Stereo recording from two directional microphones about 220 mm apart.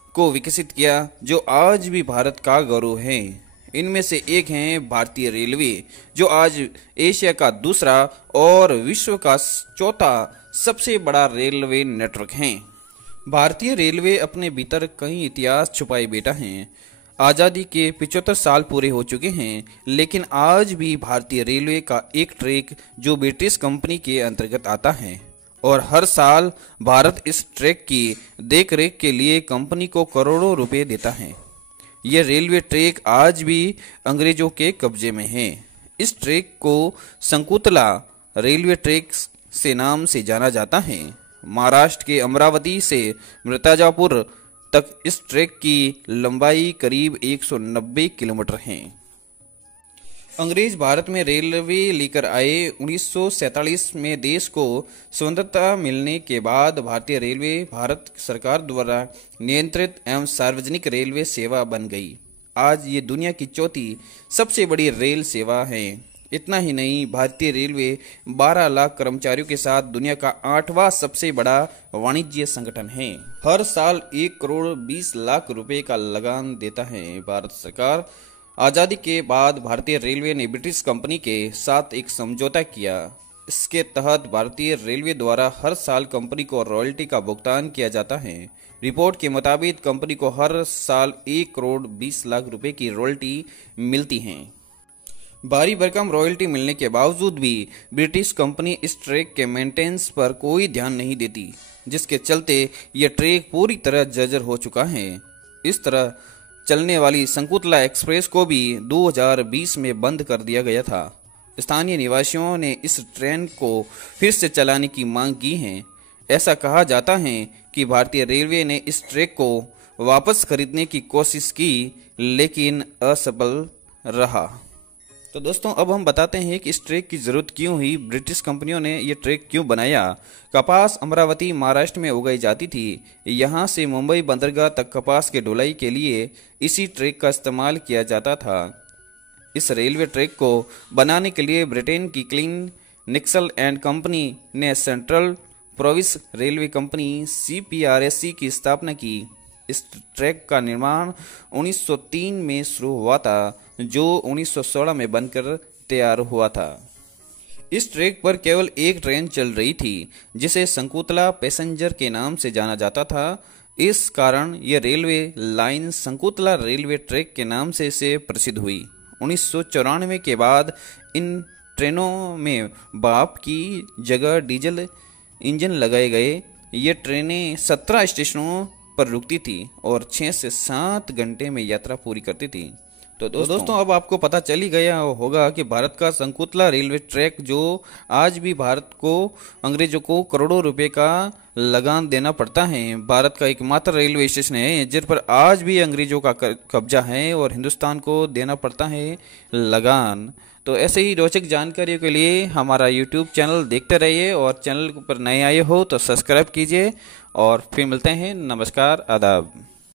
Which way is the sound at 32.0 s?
45° right (ahead or behind).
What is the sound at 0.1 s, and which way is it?
A man's voice, 40° right (ahead or behind).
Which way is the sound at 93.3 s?
35° right (ahead or behind).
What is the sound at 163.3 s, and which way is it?
Speech, 40° right (ahead or behind).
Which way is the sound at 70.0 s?
40° right (ahead or behind).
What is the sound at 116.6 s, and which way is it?
Speech, 40° right (ahead or behind).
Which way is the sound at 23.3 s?
40° right (ahead or behind).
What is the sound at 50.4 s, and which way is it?
Speech, 35° right (ahead or behind).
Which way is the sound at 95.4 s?
35° right (ahead or behind).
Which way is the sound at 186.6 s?
40° right (ahead or behind).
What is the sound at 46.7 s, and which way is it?
Speech, 40° right (ahead or behind).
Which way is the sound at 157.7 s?
35° right (ahead or behind).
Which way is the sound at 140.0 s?
40° right (ahead or behind).